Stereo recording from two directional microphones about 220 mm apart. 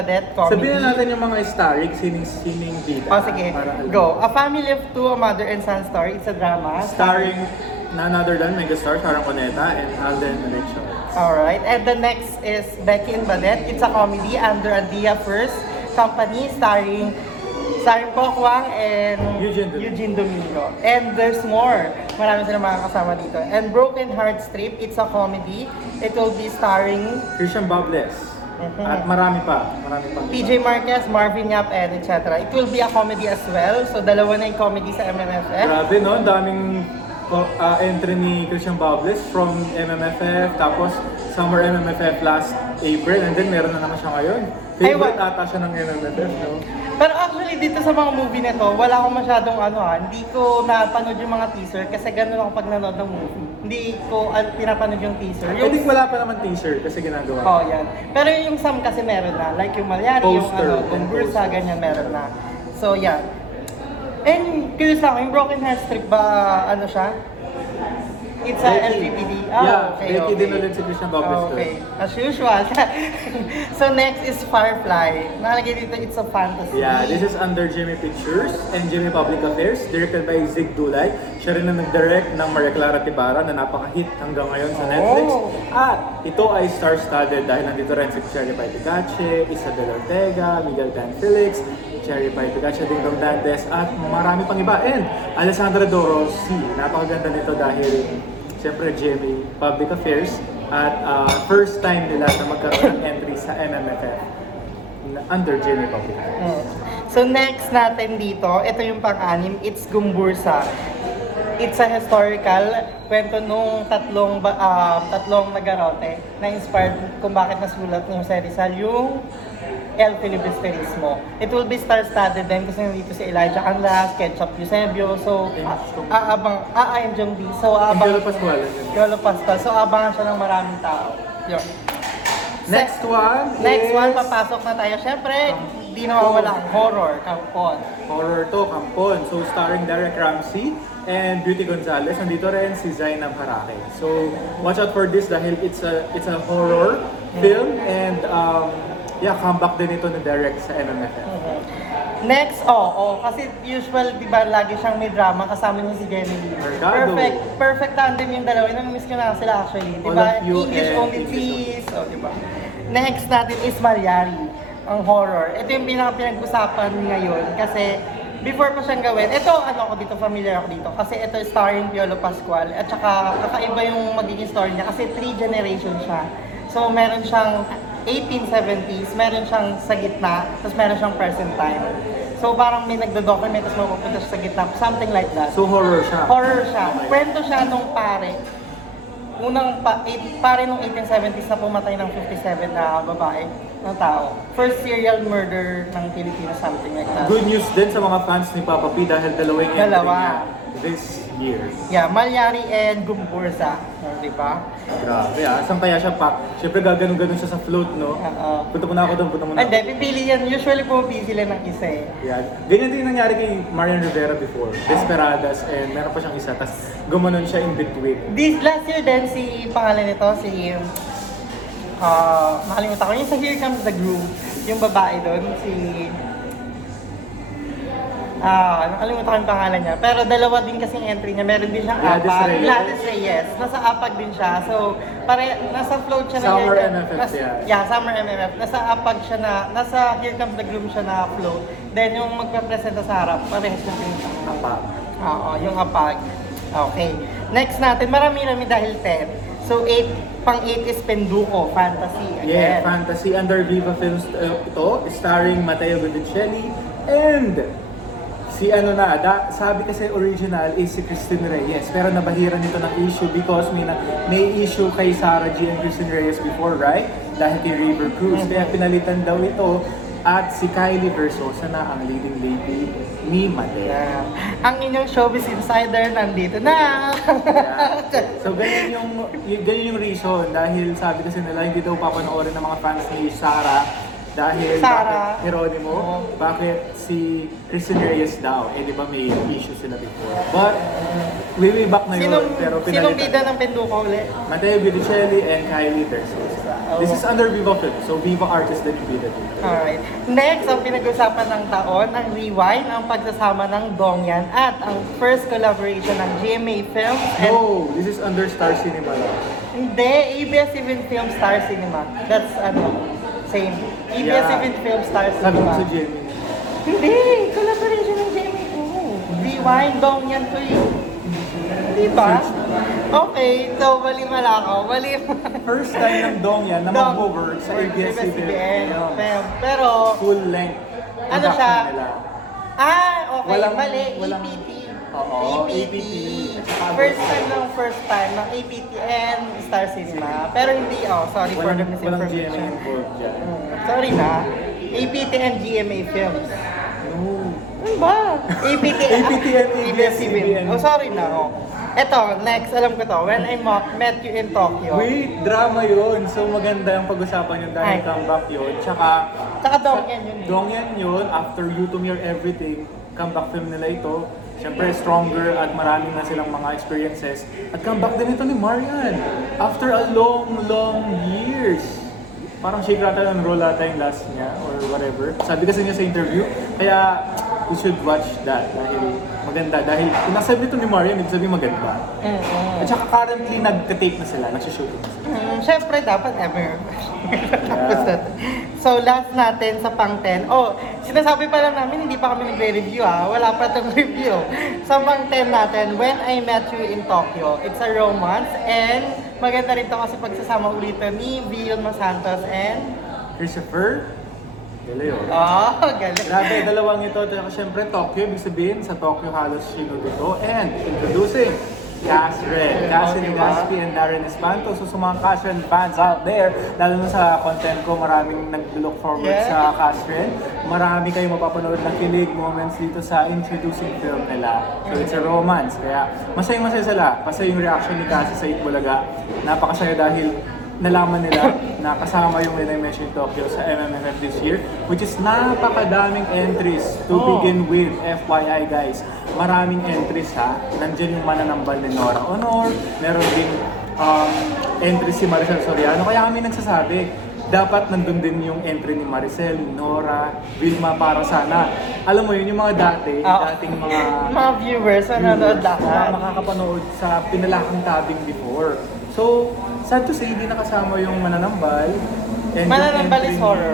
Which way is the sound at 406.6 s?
15° left (ahead or behind).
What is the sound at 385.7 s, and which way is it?
A woman's voice, centre (ahead or behind).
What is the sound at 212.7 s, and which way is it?
A man's voice, 15° left (ahead or behind).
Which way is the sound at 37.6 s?
15° left (ahead or behind).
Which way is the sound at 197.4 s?
15° left (ahead or behind).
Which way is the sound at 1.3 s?
15° left (ahead or behind).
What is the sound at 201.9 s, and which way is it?
A woman's voice, centre (ahead or behind).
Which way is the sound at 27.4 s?
15° left (ahead or behind).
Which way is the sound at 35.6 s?
15° left (ahead or behind).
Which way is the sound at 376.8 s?
15° left (ahead or behind).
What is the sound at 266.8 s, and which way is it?
Speech, 15° left (ahead or behind).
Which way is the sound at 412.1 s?
15° left (ahead or behind).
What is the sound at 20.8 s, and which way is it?
A woman's voice, centre (ahead or behind).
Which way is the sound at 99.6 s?
15° left (ahead or behind).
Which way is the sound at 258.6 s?
15° left (ahead or behind).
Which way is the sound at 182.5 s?
Centre (ahead or behind).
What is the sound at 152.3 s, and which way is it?
A woman's voice, centre (ahead or behind).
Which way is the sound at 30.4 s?
Centre (ahead or behind).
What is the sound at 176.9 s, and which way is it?
A woman's voice, centre (ahead or behind).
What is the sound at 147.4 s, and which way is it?
A woman's voice, 15° left (ahead or behind).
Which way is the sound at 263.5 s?
15° left (ahead or behind).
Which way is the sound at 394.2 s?
Centre (ahead or behind).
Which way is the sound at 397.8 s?
Centre (ahead or behind).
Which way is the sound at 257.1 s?
15° left (ahead or behind).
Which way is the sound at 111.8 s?
Centre (ahead or behind).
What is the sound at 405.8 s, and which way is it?
A woman's voice, centre (ahead or behind).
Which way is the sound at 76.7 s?
15° left (ahead or behind).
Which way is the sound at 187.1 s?
Centre (ahead or behind).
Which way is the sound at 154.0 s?
Centre (ahead or behind).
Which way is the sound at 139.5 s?
15° left (ahead or behind).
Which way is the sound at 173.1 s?
Centre (ahead or behind).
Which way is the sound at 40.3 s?
15° left (ahead or behind).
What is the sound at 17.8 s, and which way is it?
A woman's voice, centre (ahead or behind).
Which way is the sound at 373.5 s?
15° left (ahead or behind).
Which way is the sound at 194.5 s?
Centre (ahead or behind).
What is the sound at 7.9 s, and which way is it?
Speech, 15° left (ahead or behind).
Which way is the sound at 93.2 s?
15° left (ahead or behind).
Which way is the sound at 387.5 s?
Centre (ahead or behind).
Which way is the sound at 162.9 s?
Centre (ahead or behind).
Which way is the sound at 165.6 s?
Centre (ahead or behind).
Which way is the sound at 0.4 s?
Centre (ahead or behind).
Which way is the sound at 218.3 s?
Centre (ahead or behind).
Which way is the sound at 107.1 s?
Centre (ahead or behind).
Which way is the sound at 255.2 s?
15° left (ahead or behind).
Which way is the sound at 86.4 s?
15° left (ahead or behind).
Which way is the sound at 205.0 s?
15° left (ahead or behind).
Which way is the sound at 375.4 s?
15° left (ahead or behind).